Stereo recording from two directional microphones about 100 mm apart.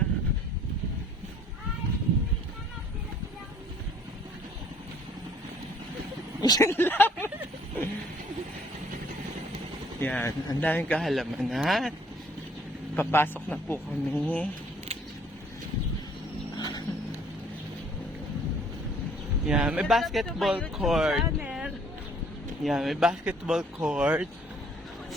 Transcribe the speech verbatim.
Yan lang. Yan, ang daming kahalaman at papasok na po kami. Yan, may basketball court. Yan, may basketball court.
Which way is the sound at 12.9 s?
20° left (ahead or behind).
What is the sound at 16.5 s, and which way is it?
Vehicle, 40° left (ahead or behind).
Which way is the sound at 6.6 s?
25° left (ahead or behind).